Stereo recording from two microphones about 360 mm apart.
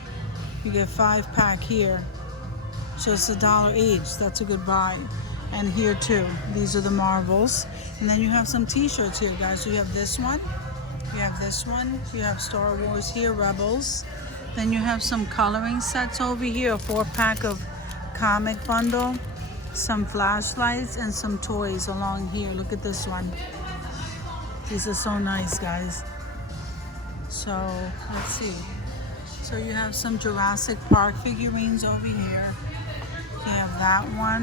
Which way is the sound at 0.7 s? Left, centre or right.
Centre.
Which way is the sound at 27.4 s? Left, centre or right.
Centre.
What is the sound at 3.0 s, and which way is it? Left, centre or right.
Speech, centre.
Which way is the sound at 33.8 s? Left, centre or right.
Centre.